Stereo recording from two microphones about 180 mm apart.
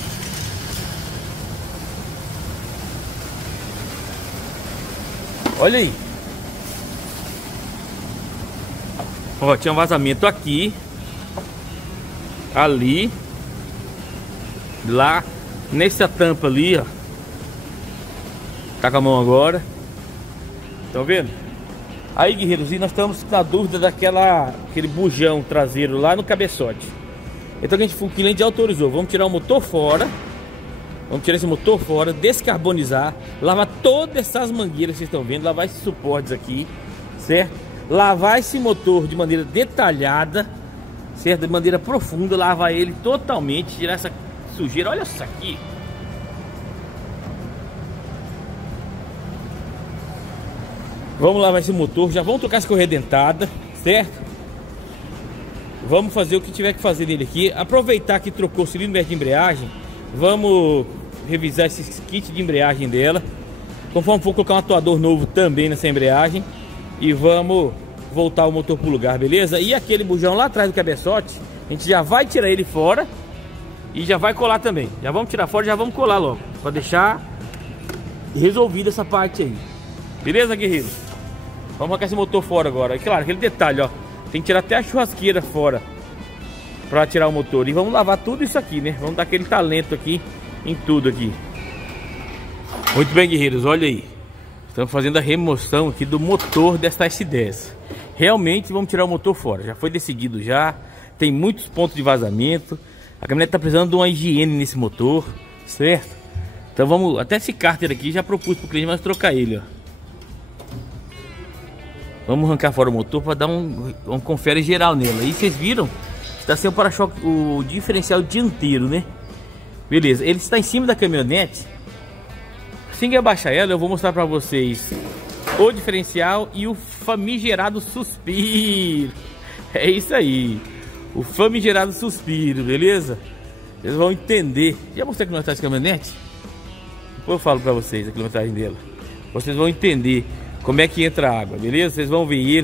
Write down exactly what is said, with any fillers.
Olha aí. Ó, tinha um vazamento aqui. Ali. Lá. Nessa tampa ali, ó. Tá com a mão agora. Estão vendo? Aí, guerreiros, e nós estamos na dúvida daquela aquele bujão traseiro lá no cabeçote. Então a gente, o cliente autorizou. Vamos tirar o motor fora. Vamos tirar esse motor fora, descarbonizar, lavar todas essas mangueiras que vocês estão vendo, lavar esses suportes aqui, certo? Lavar esse motor de maneira detalhada, certo? De maneira profunda, lavar ele totalmente, tirar essa sujeira. Olha isso aqui. Vamos lavar esse motor, já vamos trocar essa correia dentada, certo? Vamos fazer o que tiver que fazer nele aqui. Aproveitar que trocou o cilindro de embreagem, vamos revisar esse kit de embreagem dela. Conforme for colocar um atuador novo também nessa embreagem. E vamos voltar o motor pro lugar, beleza? E aquele bujão lá atrás do cabeçote, a gente já vai tirar ele fora. E já vai colar também. Já vamos tirar fora e já vamos colar logo, para deixar resolvida essa parte aí. Beleza, guerreiro? Vamos arrancar esse motor fora agora. E claro, aquele detalhe, ó, tem que tirar até a churrasqueira fora para tirar o motor. E vamos lavar tudo isso aqui, né? Vamos dar aquele talento aqui em tudo aqui. Muito bem, guerreiros, olha aí. Estamos fazendo a remoção aqui do motor desta S dez. Realmente vamos tirar o motor fora. Já foi decidido já. Tem muitos pontos de vazamento. A caminhonete está precisando de uma higiene nesse motor, certo? Então vamos... Até esse cárter aqui já propus para o cliente, mas trocar ele, ó. Vamos arrancar fora o motor para dar um, um confere geral nela. E vocês viram? Está sem o para-choque, o diferencial dianteiro, né? Beleza, ele está em cima da caminhonete. Assim que abaixar ela, eu vou mostrar para vocês o diferencial e o famigerado suspiro. É isso aí, o famigerado suspiro, beleza? Vocês vão entender. Já mostrei a quilometragem da caminhonete? Depois eu falo para vocês a quilometragem dela. Vocês vão entender como é que entra a água, beleza? Vocês vão ver ele.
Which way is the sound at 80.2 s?
5° left (ahead or behind).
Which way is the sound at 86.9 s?
5° left (ahead or behind).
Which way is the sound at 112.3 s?
Centre (ahead or behind).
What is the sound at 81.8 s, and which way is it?
Speech, 5° left (ahead or behind).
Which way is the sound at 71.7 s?
20° left (ahead or behind).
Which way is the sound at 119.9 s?
5° left (ahead or behind).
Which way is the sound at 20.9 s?
5° left (ahead or behind).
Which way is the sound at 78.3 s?
25° right (ahead or behind).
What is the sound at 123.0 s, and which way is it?
A man's voice, 5° left (ahead or behind).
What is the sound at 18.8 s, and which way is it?
Speech, 5° left (ahead or behind).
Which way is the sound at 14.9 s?
5° left (ahead or behind).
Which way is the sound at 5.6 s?
20° left (ahead or behind).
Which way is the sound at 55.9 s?
35° left (ahead or behind).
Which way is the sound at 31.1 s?
25° left (ahead or behind).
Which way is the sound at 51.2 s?
25° left (ahead or behind).